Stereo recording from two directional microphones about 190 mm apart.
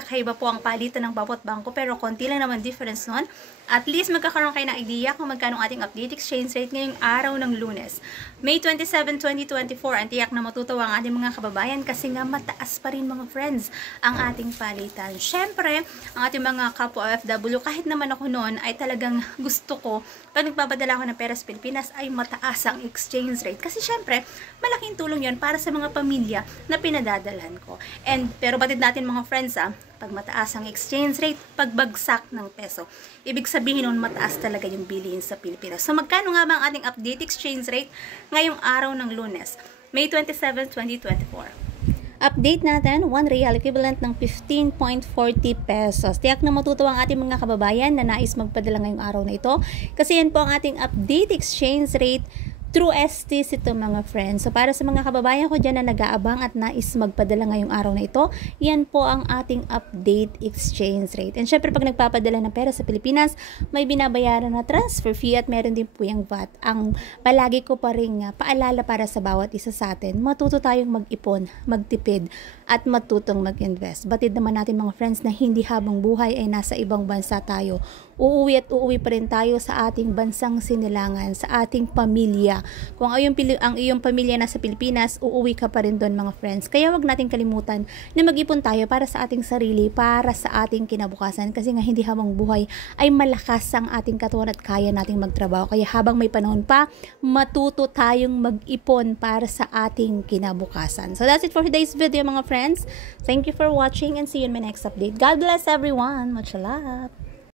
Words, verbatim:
Kakaiba po ang palitan ng bawat bangko pero konti lang naman difference nun. At least magkakaroon kayo ng idea kung magkano ating update exchange rate ngayong araw ng Lunes. May twenty-seven, twenty twenty-four, ang tiyak na matutuwa ang ating mga kababayan kasi nga mataas pa rin mga friends ang ating palitan. Syempre, ang ating mga kapwa O F W, kahit naman ako noon ay talagang gusto ko, pag nagpapadala ko ng pera sa Pilipinas ay mataas ang exchange rate. Kasi syempre, malaking tulong yon para sa mga pamilya na pinadadalhan ko. And, pero batid natin mga friends ah, pag mataas ang exchange rate, pagbagsak ng peso. Ibig sabihin nun, mataas talaga yung bilihin sa Pilipinas. So, magkano nga ba ang ating update exchange rate ngayong araw ng Lunes? May twenty-seven, twenty twenty-four. Update natin, one real equivalent ng fifteen point four zero pesos. Tiyak na matutuwa ang ating mga kababayan na nais magpadala ngayong araw na ito. Kasi yan po ang ating update exchange rate through S T C ito mga friends. So para sa mga kababayan ko dyan na nag-aabang at nais magpadala ngayong araw na ito, yan po ang ating update exchange rate. And syempre pag nagpapadala ng pera sa Pilipinas, may binabayaran na transfer fee at meron din po yung V A T. Ang palagi ko pa rin uh, paalala para sa bawat isa sa atin, matuto tayong mag-ipon, magtipid, at matutong mag-invest. Batid naman natin mga friends na hindi habang buhay ay nasa ibang bansa tayo. Uuwi at uuwi pa rin tayo sa ating bansang sinilangan, sa ating pamilya. Kung ang iyong, ang iyong pamilya nasa Pilipinas, uuwi ka pa rin doon mga friends. Kaya wag natin kalimutan na mag-ipon tayo para sa ating sarili, para sa ating kinabukasan. Kasi nga hindi habang buhay ay malakas ang ating katawan at kaya nating magtrabaho. Kaya habang may panahon pa, matuto tayong mag-ipon para sa ating kinabukasan. So that's it for today's video mga friends. Thank you for watching and see you in my next update. God bless everyone. Much love.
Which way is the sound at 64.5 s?
30° right (ahead or behind).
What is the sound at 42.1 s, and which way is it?
A woman's voice, 35° right (ahead or behind).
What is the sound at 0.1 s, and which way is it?
A woman's voice, 5° left (ahead or behind).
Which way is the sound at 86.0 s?
40° right (ahead or behind).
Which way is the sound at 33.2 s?
5° left (ahead or behind).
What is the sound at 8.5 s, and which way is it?
A woman's voice, 5° left (ahead or behind).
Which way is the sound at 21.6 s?
5° left (ahead or behind).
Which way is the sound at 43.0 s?
40° right (ahead or behind).